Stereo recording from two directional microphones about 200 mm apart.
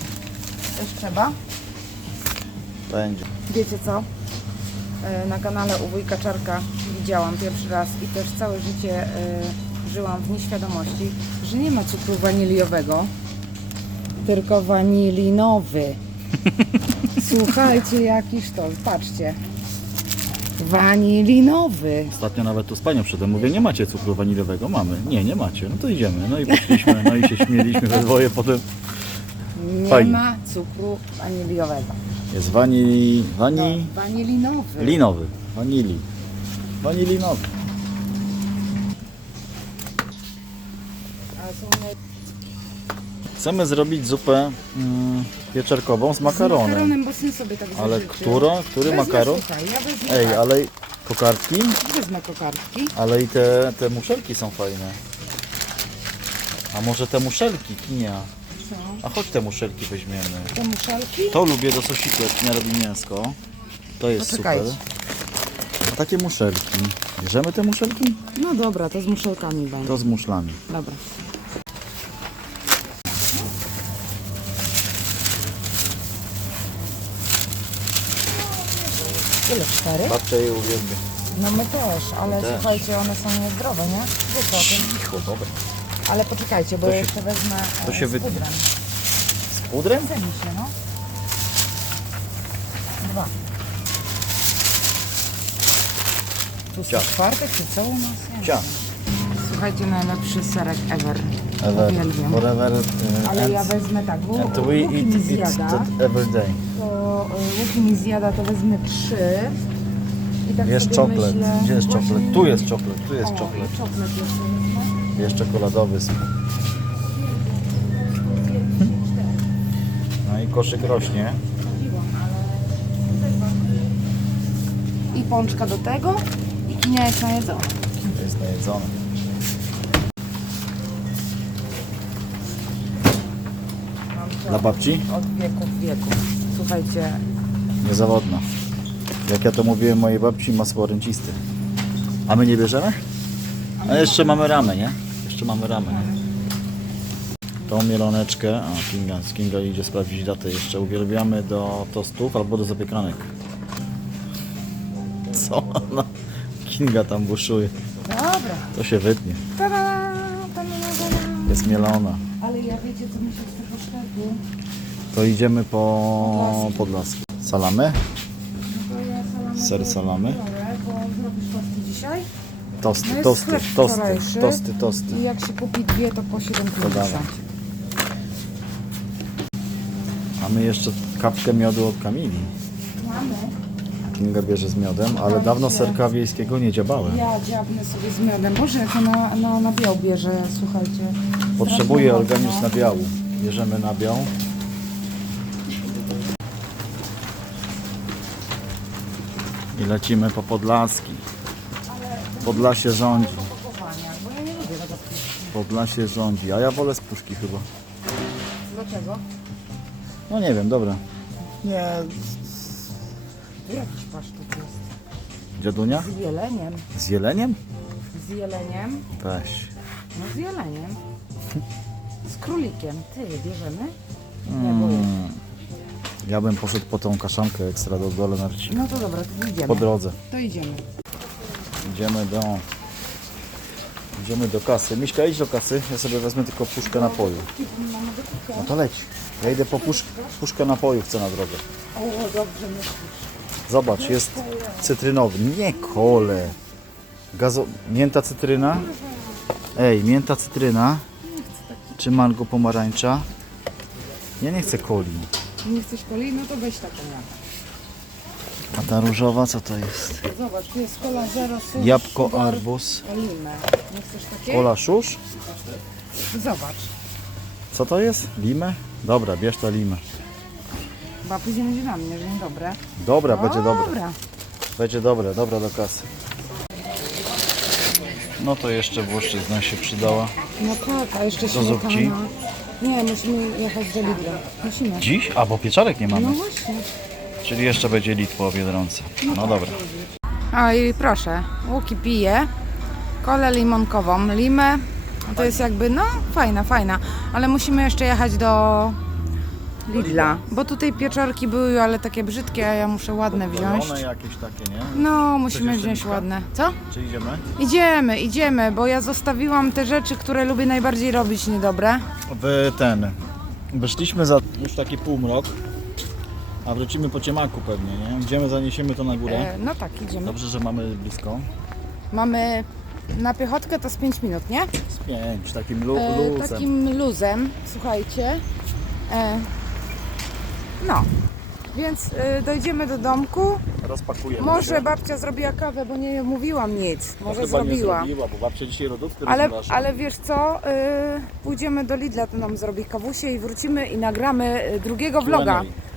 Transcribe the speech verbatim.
Też trzeba? Będzie. Wiecie co? Na kanale u wujka Czarka widziałam pierwszy raz i też całe życie y, żyłam w nieświadomości, że nie ma cukru waniliowego, tylko wanilinowy. Słuchajcie, jakiż to, patrzcie. Wanilinowy. Ostatnio nawet tu z panią przedtem mówię, nie macie cukru waniliowego? Mamy. Nie, nie macie. No to idziemy. No i poszliśmy, no i się śmieliśmy we dwoje potem. Nie Fajnie. ma cukru waniliowego. Jest wanili... Wani... No, wanilinowy. Linowy. Wanili. Wanilinowy. Chcemy zrobić zupę mm, pieczarkową z makaronem. Z makaronem, bo syn sobie tak ale zażyczy. która? Który wezmę, makaron? Słuchaj, ja wezmę. Ej, ale kokardki? Wezmę kokardki. Ale i te, te muszelki są fajne. A może te muszelki, Kinia? Co? A chodź te muszelki weźmiemy. Te muszelki? To lubię do sosiku, jak Kinia robi mięsko. To jest Poczekajcie. super. A takie muszelki. Bierzemy te muszelki? No dobra, to z muszelkami będzie. To z muszlami. Dobra. Ile? Cztery? Babcia je uwielbia. No my też, ale też. Słuchajcie, one są niezdrowe, nie? Wiecie o tym? Cicho, dobra. Ale poczekajcie, bo to ja się, jeszcze wezmę to się z pudrem. Wytnie. Z pudrem? Chce mi się, no. Dwa. Tu jest czwartek czy co u nas? Ja Słuchajcie, najlepszy serek ever. Ever. Uwielbiam. Forever, uh, ale ja wezmę tak, bo Łuki mi zjada. To Łuki mi zjada, to wezmę trzy. I tak jest czoklet. Gdzie jest właśnie... czoklet? Tu jest czoklet, tu jest o, czoklet. czoklet jeszcze, jest czekoladowy smak. No i koszyk rośnie. I pączka do tego. I Kinia jest najedzona. To jest najedzona. Dla babci? Od wieków wieków. Słuchajcie. Niezawodna. Jak ja to mówiłem mojej babci, masło rencisty. A my nie bierzemy? A jeszcze mamy ramę, nie? Jeszcze mamy ramę, nie? Tą mieloneczkę, a Kinga, Kinga idzie sprawdzić datę, jeszcze uwielbiamy do tostów albo do zapiekanek. Co ona? Kinga tam buszuje. Dobra. To się wytnie. Jest mielona. Ale ja wiecie, co mi się z tego szlepu? To idziemy po Podlaski. Salamy? No to ja salamy ser salamy. Biorę, bo zrobisz tosty dzisiaj? Tosty, no tosty, tosty, tosty, tosty. I jak się kupi dwie, to po siedem pięćdziesiąt. A my jeszcze kapkę miodu od Kamili. Mamy. Kinga bierze z miodem, ale dawno serka wiejskiego nie dziabałem. Ja dziabnę sobie z miodem. Boże, jak to na, na nabiał bierze, słuchajcie. Potrzebuje organizm nabiału. Bierzemy nabiał. I lecimy po Podlaski. Podlasie rządzi. Podlasie rządzi, a ja wolę z puszki chyba. Dlaczego? No nie wiem, dobra. Nie. Jakiś pasztet jest. Dziadunia? Z jeleniem. Z jeleniem? Z jeleniem. Weź. No z jeleniem. Z królikiem. Ty, bierzemy? Mm. Ja bym poszedł po tą kaszankę ekstra do dole na rci. No to dobra, to idziemy. Po drodze. To idziemy. Idziemy do... Idziemy do kasy. Miśka, idź do kasy. Ja sobie wezmę tylko puszkę napoju. No to leć. Ja idę po pusz... puszkę napoju, chcę na drogę. O, dobrze myślisz. Zobacz, jest cytrynowy. Nie kole. Gazo... Mięta cytryna. Ej, mięta cytryna. Czy mango pomarańcza? Ja nie chcę coli. Nie chcesz coli? No to weź taką jabłkę. A ta różowa co to jest? Zobacz, tu jest kola zero, susz, jabłko, arbuz. Limę. Nie chcesz takiej? Kola szusz? Zobacz. Co to jest? Limę? Dobra, bierz to limę. Chyba później będzie na mnie, że nie dobre. Dobra, będzie dobre. Będzie dobre, dobra do kasy. No to jeszcze włoszczyzna się przydała. No tak, a jeszcze śmietana. Nie, musimy jechać do Lidla. Musimy. Dziś? A, bo pieczarek nie mamy. No właśnie. Czyli jeszcze będzie lit po Biedronce. No, no dobra. O i proszę, Łuki pije kolę limonkową, limę. To jest jakby, no fajna, fajna. Ale musimy jeszcze jechać do Lidla. Bo tutaj pieczarki były, ale takie brzydkie, a ja muszę ładne wziąć. One jakieś takie, nie? No, musimy wziąć ładne. Co? Czy idziemy? Idziemy, idziemy, bo ja zostawiłam te rzeczy, które lubię najbardziej robić niedobre. W ten... Wyszliśmy za już taki półmrok. A wrócimy po ciemaku pewnie, nie? Idziemy, zaniesiemy to na górę. E, no tak, idziemy. Dobrze, że mamy blisko. Mamy na piechotkę to z pięć minut, nie? Z pięć, takim lu luzem. E, takim luzem, słuchajcie. E, no, więc e, dojdziemy do domku. Rozpakujemy. Może się. Babcia zrobiła kawę, bo nie mówiłam nic. Może no, zrobiła. Nie zrobiła, bo babcia dzisiaj lodówkę ale, ale wiesz co, e, pójdziemy do Lidla, to nam zrobi kawusie i wrócimy i nagramy drugiego vloga.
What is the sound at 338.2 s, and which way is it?
Speech, 25° right (ahead or behind).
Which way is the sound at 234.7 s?
5° right (ahead or behind).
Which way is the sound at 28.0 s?
5° right (ahead or behind).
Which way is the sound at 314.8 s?
35° right (ahead or behind).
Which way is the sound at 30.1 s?
45° right (ahead or behind).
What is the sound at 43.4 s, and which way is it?
Speech, centre (ahead or behind).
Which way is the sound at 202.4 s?
15° right (ahead or behind).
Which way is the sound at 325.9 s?
20° left (ahead or behind).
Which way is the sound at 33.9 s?
55° right (ahead or behind).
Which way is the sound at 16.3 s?
Centre (ahead or behind).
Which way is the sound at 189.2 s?
30° left (ahead or behind).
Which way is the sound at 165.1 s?
10° right (ahead or behind).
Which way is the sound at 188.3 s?
45° left (ahead or behind).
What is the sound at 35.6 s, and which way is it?
Speech, 20° right (ahead or behind).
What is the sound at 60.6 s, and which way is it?
Speech, 55° right (ahead or behind).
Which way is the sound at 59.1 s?
Centre (ahead or behind).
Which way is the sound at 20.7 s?
35° right (ahead or behind).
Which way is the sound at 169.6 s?
35° right (ahead or behind).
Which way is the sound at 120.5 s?
10° right (ahead or behind).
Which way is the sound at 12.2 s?
50° right (ahead or behind).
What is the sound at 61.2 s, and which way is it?
Speech, 35° right (ahead or behind).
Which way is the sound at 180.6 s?
10° right (ahead or behind).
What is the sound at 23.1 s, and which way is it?
Speech, 5° right (ahead or behind).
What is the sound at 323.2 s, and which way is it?
Speech, 15° left (ahead or behind).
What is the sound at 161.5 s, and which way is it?
Speech, 15° right (ahead or behind).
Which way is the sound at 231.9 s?
5° right (ahead or behind).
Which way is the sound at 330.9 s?
10° left (ahead or behind).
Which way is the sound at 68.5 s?
25° right (ahead or behind).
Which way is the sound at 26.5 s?
40° right (ahead or behind).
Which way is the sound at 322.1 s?
20° left (ahead or behind).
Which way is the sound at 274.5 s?
5° right (ahead or behind).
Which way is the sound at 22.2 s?
5° right (ahead or behind).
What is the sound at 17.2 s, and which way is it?
Speech, 40° right (ahead or behind).